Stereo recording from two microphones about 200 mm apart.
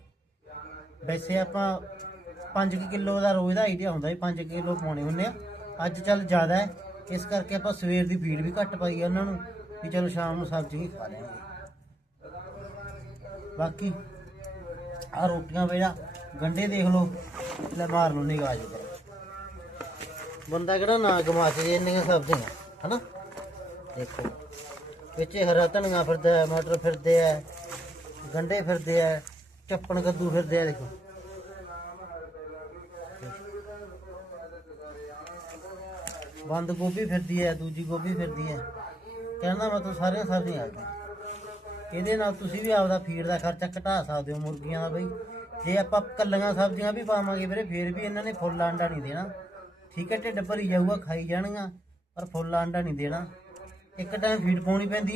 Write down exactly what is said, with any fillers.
ਵੈਸੇ ਆਪਾਂ ਪੰਜ ਕਿਲੋ ਦਾ ਰੋਜ਼ ਦਾ ਆਈਡੀਆ ਹੁੰਦਾ ਵੀ ਪੰਜ ਕਿਲੋ ਪਾਉਣੇ ਹੁੰਦੇ ਆ। ਅੱਜ ਚੱਲ ਜ਼ਿਆਦਾ ਹੈ, ਇਸ ਕਰਕੇ ਆਪਾਂ ਸਵੇਰ ਦੀ ਫੀਡ ਵੀ ਘੱਟ ਪਾਈ ਆ ਉਹਨਾਂ ਨੂੰ ਵੀ ਚਲੋ ਸ਼ਾਮ ਨੂੰ ਸਬਜ਼ੀ ਹੀ ਖਾ ਲੈਣਗੇ। ਬਾਕੀ ਆ ਰੋਟੀਆਂ ਵੇੜਾ ਗੰਢੇ ਦੇਖ ਲਓ, ਲੈ ਮਾਰ ਲਓ ਨਿਗਾਹ ਜੋ ਕਰੋ, ਬੰਦਾ ਕਿਹੜਾ ਨਾ ਗਮਾਚ ਜੇ ਇੰਨੀਆਂ ਸਬਜ਼ੀਆਂ ਹੈ ਨਾ। ਦੇਖੋ ਵਿੱਚ ਹਰਾ ਧਨੀਆ ਫਿਰਦਾ, ਮਟਰ ਫਿਰਦੇ ਆ, ਗੰਢੇ ਫਿਰਦੇ ਆ, ਚੱਪਣ ਕੱਦੂ ਫਿਰਦੇ ਆ। ਦੇਖੋ ਬੰਦ ਗੋਭੀ ਫਿਰਦੀ ਹੈ, ਦੂਜੀ ਗੋਭੀ ਫਿਰਦੀ ਹੈ। ਕਹਿੰਦਾ ਮਤਲਬ ਸਾਰੀਆਂ ਸਬਜ਼ੀਆਂ ਆ ਗਈਆਂ। ਇਹਦੇ ਨਾਲ ਤੁਸੀਂ ਵੀ ਆਪਦਾ ਫੀਡ ਦਾ ਖਰਚਾ ਘਟਾ ਸਕਦੇ ਹੋ ਮੁਰਗੀਆਂ ਦਾ ਬਈ। ਜੇ ਆਪਾਂ ਕੱਲੀਆਂ ਸਬਜ਼ੀਆਂ ਵੀ ਪਾਵਾਂਗੇ ਵੀਰੇ ਫਿਰ ਵੀ ਇਹਨਾਂ ਨੇ ਫੁੱਲ ਆਂਡਾ ਨਹੀਂ ਦੇਣਾ। ਠੀਕ ਹੈ, ਢਿੱਡ ਭਰੀ ਜਾਊਗਾ, ਖਾਈ ਜਾਣਗੀਆਂ, ਪਰ ਫੁੱਲ ਆਂਡਾ ਨਹੀਂ ਦੇਣਾ। ਇੱਕ ਟਾਈਮ ਫੀਡ ਪਾਉਣੀ ਪੈਂਦੀ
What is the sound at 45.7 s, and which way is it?
A man's voice, 10° left (ahead or behind).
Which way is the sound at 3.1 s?
10° left (ahead or behind).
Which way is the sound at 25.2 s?
30° left (ahead or behind).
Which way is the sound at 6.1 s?
10° left (ahead or behind).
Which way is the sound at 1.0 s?
10° left (ahead or behind).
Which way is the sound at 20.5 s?
25° left (ahead or behind).